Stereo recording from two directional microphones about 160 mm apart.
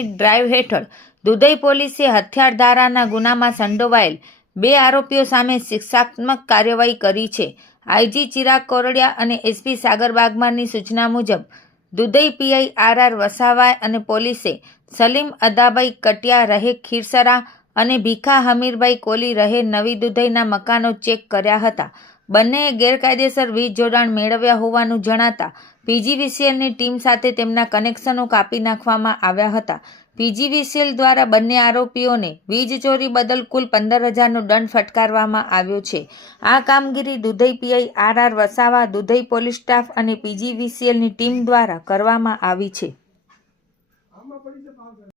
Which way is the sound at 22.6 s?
20° left (ahead or behind).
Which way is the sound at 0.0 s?
15° left (ahead or behind).